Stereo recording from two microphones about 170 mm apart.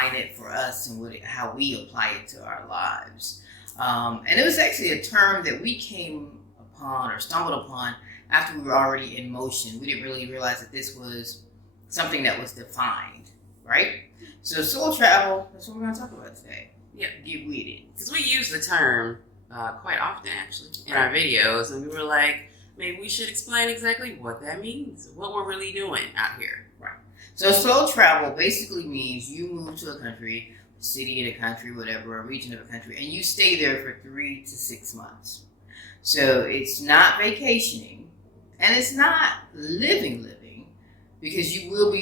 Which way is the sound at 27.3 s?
15° left (ahead or behind).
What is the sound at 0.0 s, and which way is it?
Speech, 15° left (ahead or behind).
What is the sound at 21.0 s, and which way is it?
Speech, 10° right (ahead or behind).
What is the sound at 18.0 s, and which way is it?
Speech, 10° right (ahead or behind).